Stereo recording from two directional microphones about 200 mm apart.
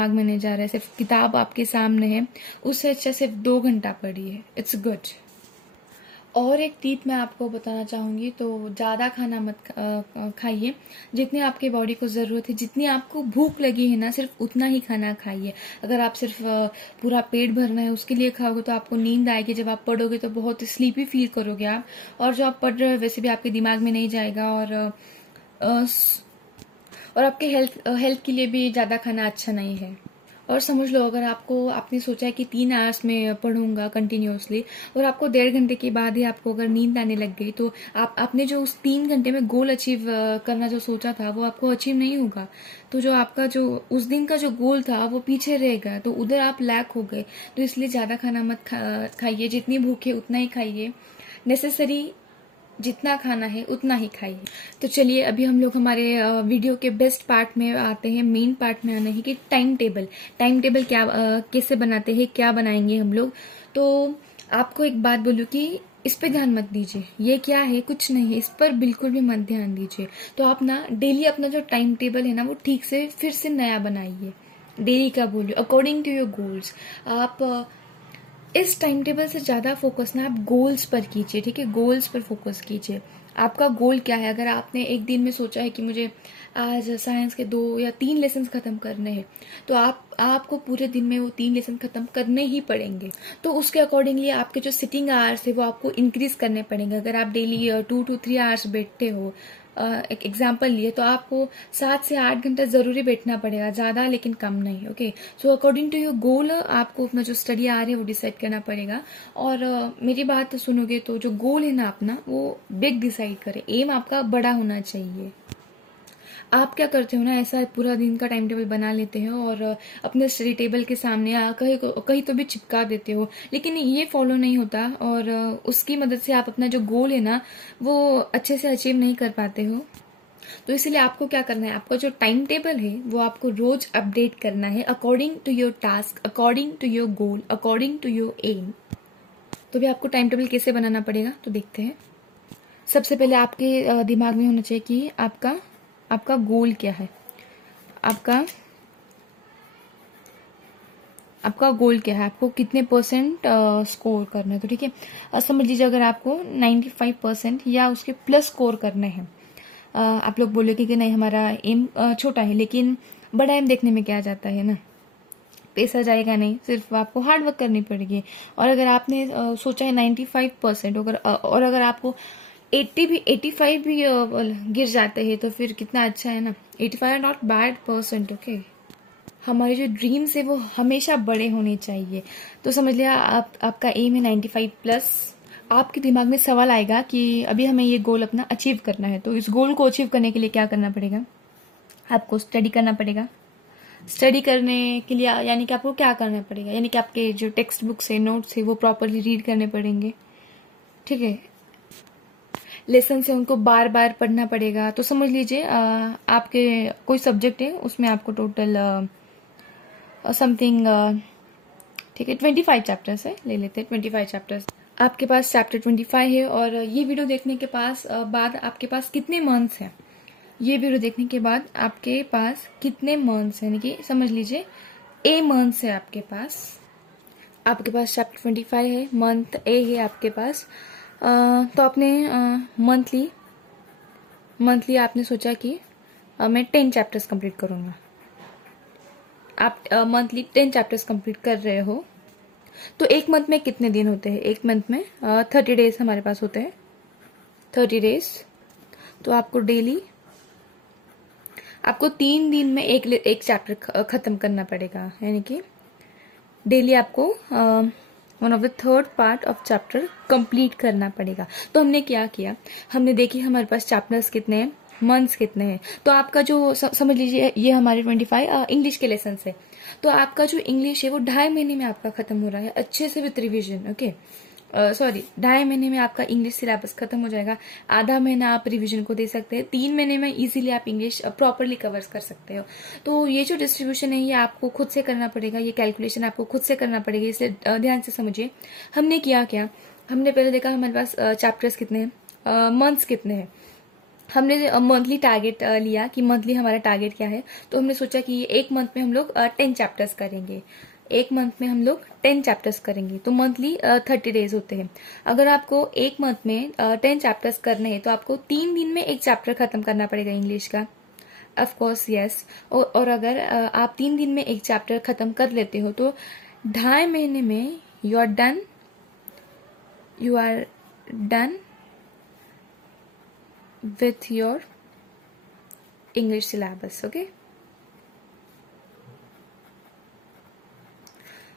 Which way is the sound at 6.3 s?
45° left (ahead or behind).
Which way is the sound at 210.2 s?
45° left (ahead or behind).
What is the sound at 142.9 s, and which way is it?
Speech, 45° left (ahead or behind).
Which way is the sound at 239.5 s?
50° left (ahead or behind).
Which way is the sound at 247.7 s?
50° left (ahead or behind).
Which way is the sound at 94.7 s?
45° left (ahead or behind).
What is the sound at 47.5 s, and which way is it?
A woman's voice, 45° left (ahead or behind).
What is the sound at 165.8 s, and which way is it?
A woman's voice, 45° left (ahead or behind).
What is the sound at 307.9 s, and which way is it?
Speech, 50° left (ahead or behind).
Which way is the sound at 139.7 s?
50° left (ahead or behind).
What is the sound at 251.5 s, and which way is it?
Speech, 50° left (ahead or behind).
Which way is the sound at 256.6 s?
50° left (ahead or behind).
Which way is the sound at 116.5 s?
50° left (ahead or behind).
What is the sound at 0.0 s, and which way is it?
Speech, 45° left (ahead or behind).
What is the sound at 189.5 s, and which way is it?
Speech, 35° left (ahead or behind).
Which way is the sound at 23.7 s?
50° left (ahead or behind).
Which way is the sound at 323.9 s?
50° left (ahead or behind).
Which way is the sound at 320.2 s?
50° left (ahead or behind).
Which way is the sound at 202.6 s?
45° left (ahead or behind).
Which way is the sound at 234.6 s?
50° left (ahead or behind).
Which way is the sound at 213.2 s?
45° left (ahead or behind).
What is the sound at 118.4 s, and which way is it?
Speech, 50° left (ahead or behind).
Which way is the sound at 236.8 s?
50° left (ahead or behind).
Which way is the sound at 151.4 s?
50° left (ahead or behind).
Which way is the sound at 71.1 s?
45° left (ahead or behind).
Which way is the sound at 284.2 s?
50° left (ahead or behind).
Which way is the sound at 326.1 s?
50° left (ahead or behind).